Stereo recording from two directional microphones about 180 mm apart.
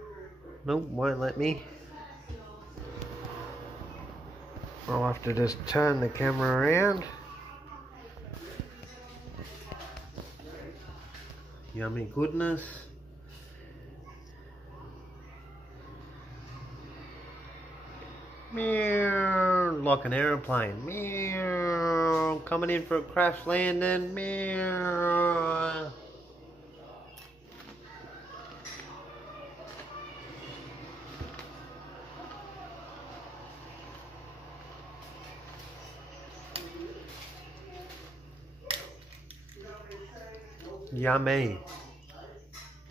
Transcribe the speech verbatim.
Nope, won't let me. I'll have to just turn the camera around. Yummy goodness. Meow, like an aeroplane. Meow, coming in for a crash landing. Meow. Yummy.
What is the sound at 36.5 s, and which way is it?
Bird, 30° right (ahead or behind).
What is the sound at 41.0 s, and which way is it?
Speech, 10° left (ahead or behind).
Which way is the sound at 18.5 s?
10° left (ahead or behind).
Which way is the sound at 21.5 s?
15° left (ahead or behind).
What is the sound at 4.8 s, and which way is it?
Speech, 5° right (ahead or behind).